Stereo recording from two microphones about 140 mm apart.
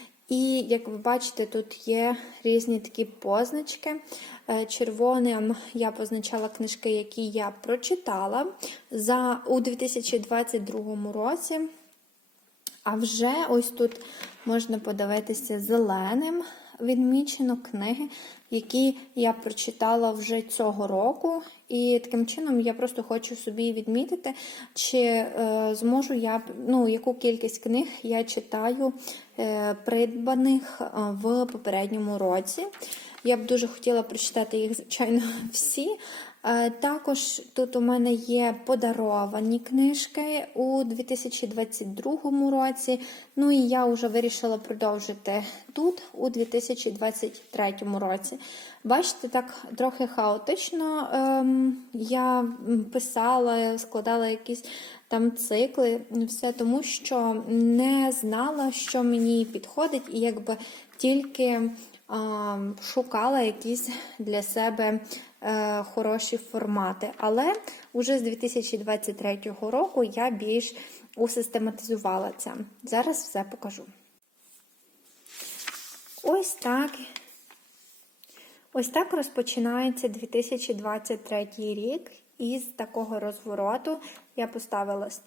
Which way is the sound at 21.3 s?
25° left (ahead or behind).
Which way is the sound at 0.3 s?
25° left (ahead or behind).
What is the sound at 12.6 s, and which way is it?
A woman's voice, 30° left (ahead or behind).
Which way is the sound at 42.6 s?
25° left (ahead or behind).